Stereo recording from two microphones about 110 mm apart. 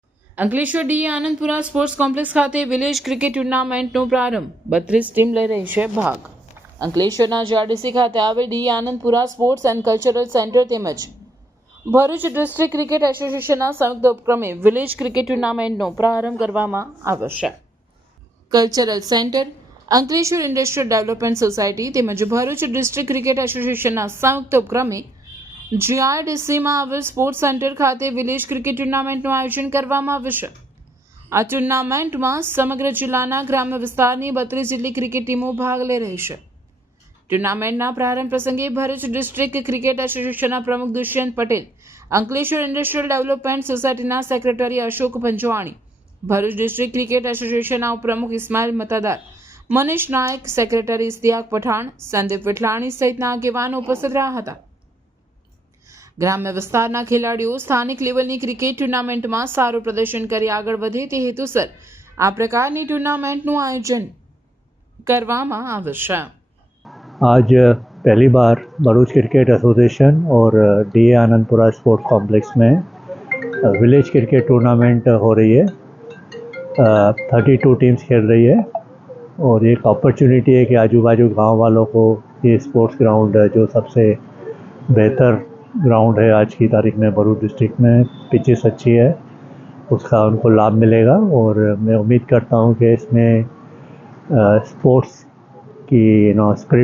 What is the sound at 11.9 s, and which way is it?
A woman's voice, 20° right (ahead or behind).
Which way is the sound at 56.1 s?
25° right (ahead or behind).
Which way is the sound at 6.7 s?
30° right (ahead or behind).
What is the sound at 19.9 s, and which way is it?
A woman's voice, 35° right (ahead or behind).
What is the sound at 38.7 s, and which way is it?
A woman's voice, 20° right (ahead or behind).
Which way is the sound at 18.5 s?
35° right (ahead or behind).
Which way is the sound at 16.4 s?
15° right (ahead or behind).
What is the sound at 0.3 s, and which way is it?
A woman's voice, 15° right (ahead or behind).